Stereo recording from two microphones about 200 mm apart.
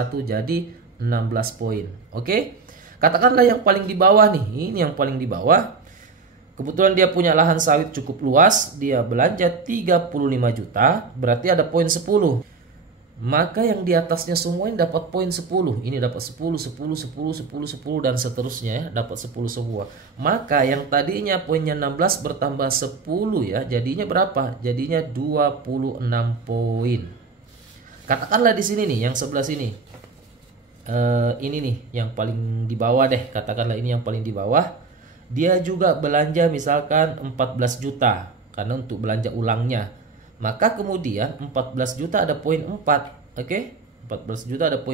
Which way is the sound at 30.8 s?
40° right (ahead or behind).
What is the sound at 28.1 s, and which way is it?
Speech, 45° right (ahead or behind).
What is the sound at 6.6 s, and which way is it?
Speech, 45° right (ahead or behind).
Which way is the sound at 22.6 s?
45° right (ahead or behind).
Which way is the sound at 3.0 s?
45° right (ahead or behind).